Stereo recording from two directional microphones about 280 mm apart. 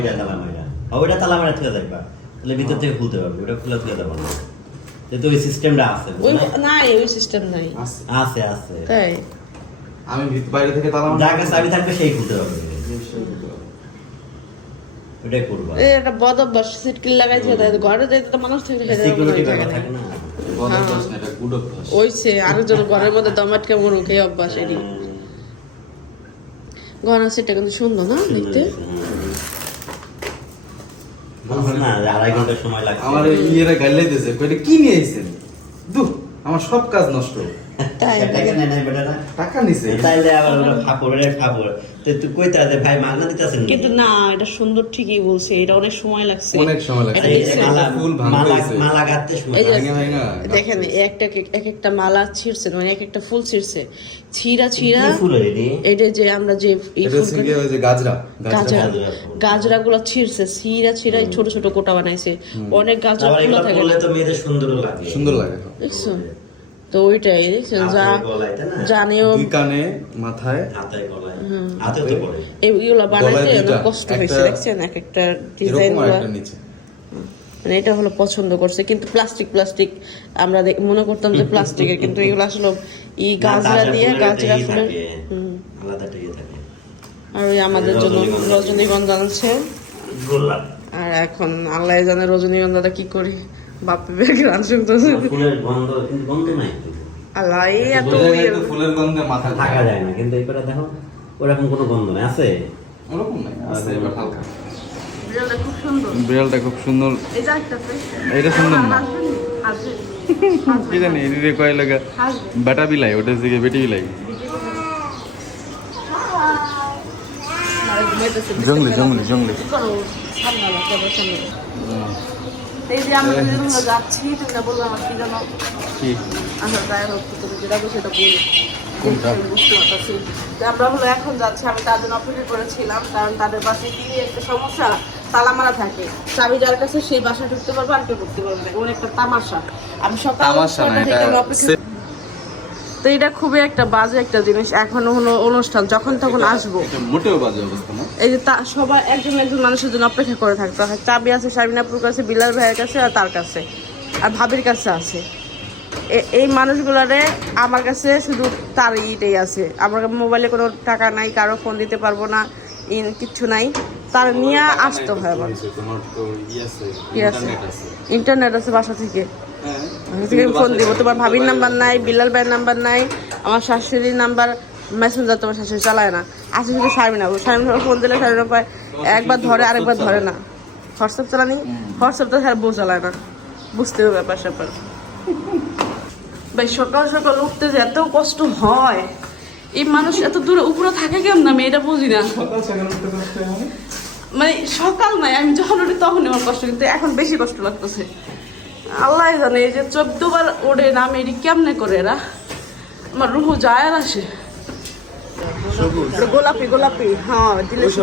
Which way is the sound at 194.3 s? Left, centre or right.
Centre.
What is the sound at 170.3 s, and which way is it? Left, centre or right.
A woman's voice, centre.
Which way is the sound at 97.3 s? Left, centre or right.
Centre.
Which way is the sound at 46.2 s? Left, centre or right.
Left.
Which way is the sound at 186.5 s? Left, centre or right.
Centre.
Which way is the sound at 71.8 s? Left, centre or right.
Left.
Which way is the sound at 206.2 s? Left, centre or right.
Centre.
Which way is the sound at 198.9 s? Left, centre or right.
Centre.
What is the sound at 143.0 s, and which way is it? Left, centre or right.
A woman's voice, centre.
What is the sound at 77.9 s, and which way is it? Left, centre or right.
A woman's voice, centre.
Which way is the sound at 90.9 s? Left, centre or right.
Centre.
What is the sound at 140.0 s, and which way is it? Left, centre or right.
A man's voice, right.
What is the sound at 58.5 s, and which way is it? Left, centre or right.
A woman's voice, centre.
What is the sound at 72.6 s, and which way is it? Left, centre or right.
A woman's voice, centre.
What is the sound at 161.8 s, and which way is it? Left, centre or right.
A woman's voice, centre.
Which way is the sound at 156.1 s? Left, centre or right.
Centre.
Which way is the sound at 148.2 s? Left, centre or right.
Centre.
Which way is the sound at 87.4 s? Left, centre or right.
Centre.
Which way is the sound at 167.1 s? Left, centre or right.
Centre.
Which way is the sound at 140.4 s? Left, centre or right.
Centre.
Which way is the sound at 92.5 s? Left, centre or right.
Centre.